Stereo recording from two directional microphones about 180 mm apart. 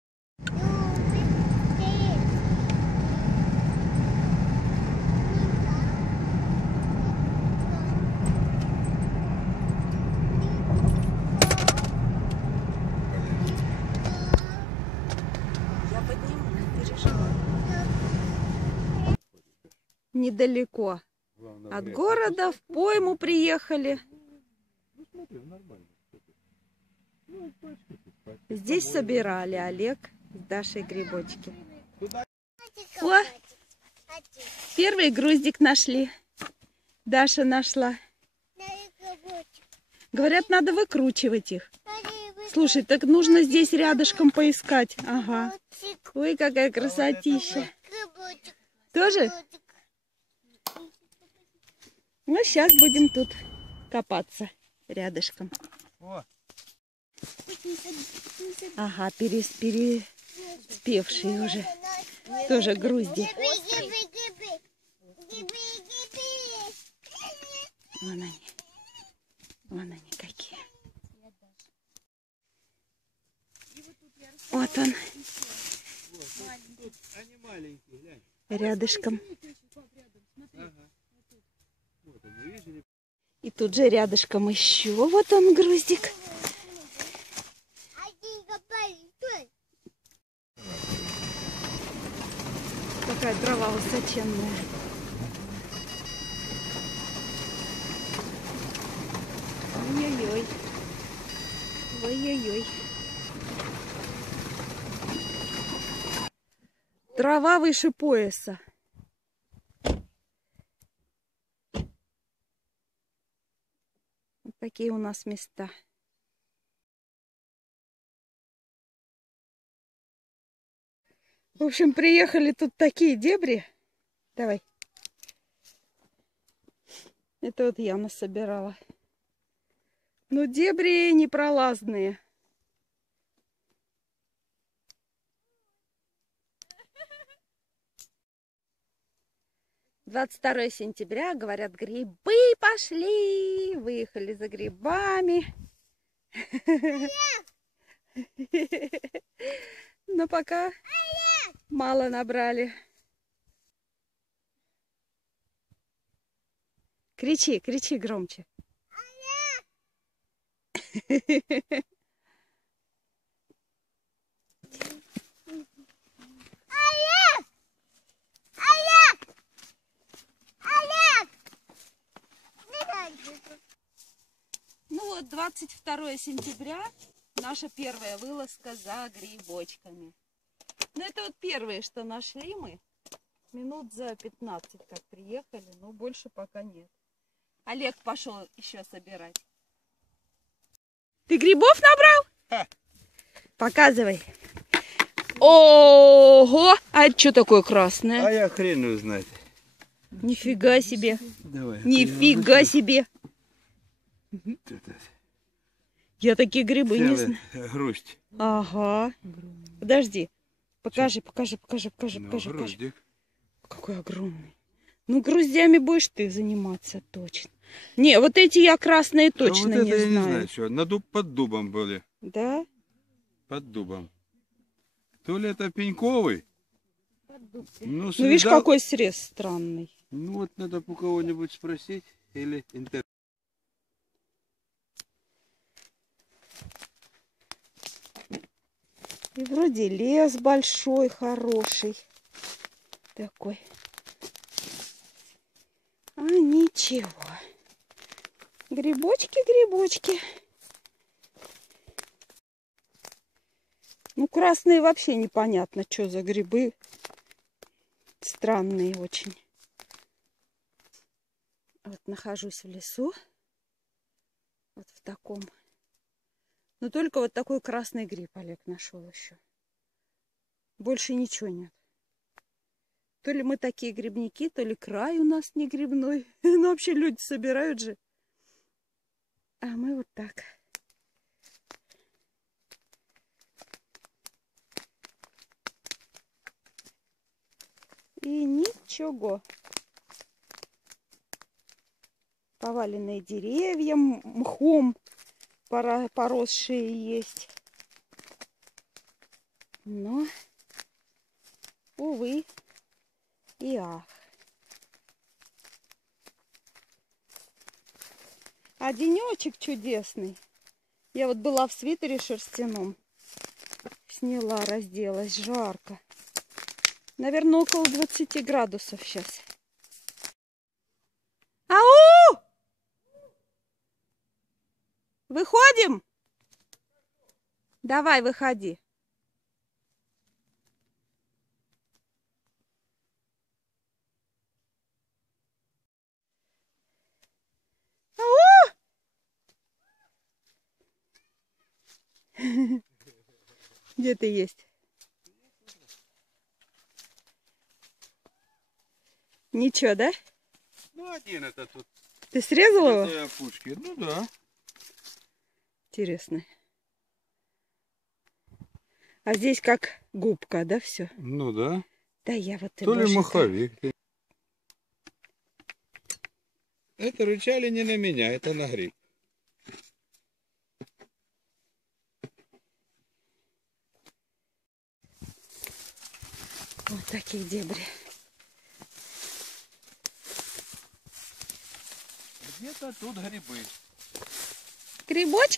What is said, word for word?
Недалеко. Главное, от города в пойму приехали. Ну, смотри, нормально. Ну, здесь собирали Олег с Дашей грибочки. О, первый груздик нашли. Даша нашла. Говорят, надо выкручивать их. Слушай, так нужно здесь рядышком поискать. Ага. Ой, какая красотища. Тоже? Ну, сейчас будем тут копаться рядышком. Ага, перес, переспевшие уже. Тоже грузди. Вон они. Вон они какие. Вот он. Рядышком. И тут же рядышком еще вот он груздик. Какая трава высоченная. Ой-ой-ой. Ой-ой-ой. Трава выше пояса. Вот такие у нас места. В общем, приехали тут такие дебри. Давай. Это вот я насобирала. Но дебри непролазные. двадцать второе сентября, говорят, грибы пошли. Выехали за грибами. Но пока мало набрали. Кричи, кричи громче. Ну вот, двадцать второе сентября, наша первая вылазка за грибочками. Ну это вот первые, что нашли мы. Минут за пятнадцать как приехали, но больше пока нет. Олег пошел еще собирать. Ты грибов набрал? Ха. Показывай. Ого! А это что такое красное? А я хрен его знает. Нифига себе. Давай. Нифига себе. Я такие грибы не знаю. Грусть. Ага. Подожди. Покажи, покажи, покажи, покажи, ну, покажи, покажи. Какой огромный. Ну, груздями будешь ты заниматься точно. Не, вот эти я красные точно а вот не это знаю. Я не знаю, что. На дуб, под дубом были. Да? Под дубом. То ли это пеньковый. Ну, ну среда... видишь, какой срез странный. Ну, вот надо у кого-нибудь спросить. Или интернет. И вроде лес большой, хороший. Такой. А ничего. Грибочки, грибочки. Ну, красные вообще непонятно, что за грибы. Странные очень. Вот нахожусь в лесу. Вот в таком. Но только вот такой красный гриб Олег нашел еще. Больше ничего нет. То ли мы такие грибники, то ли край у нас не грибной. Ну, вообще люди собирают же. А мы вот так. И ничего. Поваленные деревья, мхом поросшие есть. Но, увы и ах. А денечек чудесный. Я вот была в свитере шерстяном. Сняла, разделась. Жарко. Наверное, около двадцати градусов сейчас. Ау! Выходим? Давай, выходи. Ау! Где ты есть? Ничего, да? Ну, один это тут. Ты срезал его? Опушки. Ну, да. Интересно. А здесь как губка, да, все? Ну, да. Да, я вот... То ли маховик. Это рычали не на меня, это на гриб. Вот такие дебри. Где-то тут грибы. Грибочки?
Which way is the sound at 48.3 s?
15° right (ahead or behind).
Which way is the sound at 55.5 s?
15° right (ahead or behind).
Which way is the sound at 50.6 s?
Centre (ahead or behind).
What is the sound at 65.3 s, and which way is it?
Child singing, 50° left (ahead or behind).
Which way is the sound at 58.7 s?
10° right (ahead or behind).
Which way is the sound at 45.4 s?
10° right (ahead or behind).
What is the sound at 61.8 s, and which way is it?
A child's voice, 50° left (ahead or behind).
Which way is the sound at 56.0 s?
5° left (ahead or behind).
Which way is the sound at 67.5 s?
50° left (ahead or behind).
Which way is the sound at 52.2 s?
10° right (ahead or behind).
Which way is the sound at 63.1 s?
50° left (ahead or behind).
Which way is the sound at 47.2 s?
5° right (ahead or behind).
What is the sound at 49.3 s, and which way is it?
Speech, 10° right (ahead or behind).